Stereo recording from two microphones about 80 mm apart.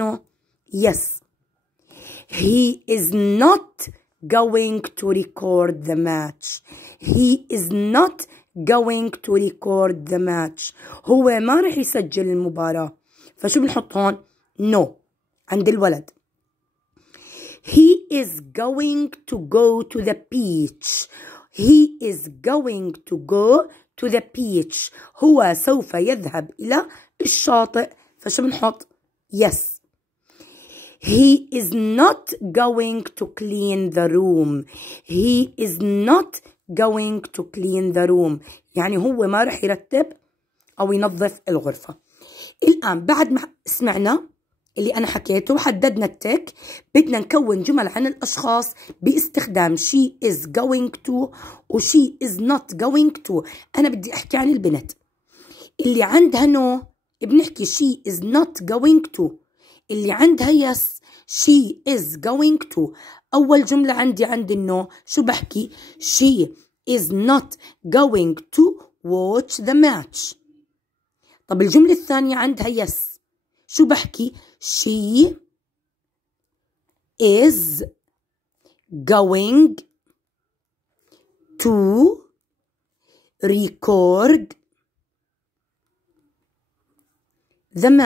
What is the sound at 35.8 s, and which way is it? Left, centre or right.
A woman's voice, centre.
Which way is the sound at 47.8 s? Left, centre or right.
Left.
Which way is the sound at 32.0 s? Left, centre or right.
Left.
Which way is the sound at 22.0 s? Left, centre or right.
Left.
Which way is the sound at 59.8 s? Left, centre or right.
Left.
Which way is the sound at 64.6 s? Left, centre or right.
Left.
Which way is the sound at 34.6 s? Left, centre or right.
Left.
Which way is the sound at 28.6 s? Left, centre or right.
Left.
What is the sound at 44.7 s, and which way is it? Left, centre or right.
A woman's voice, left.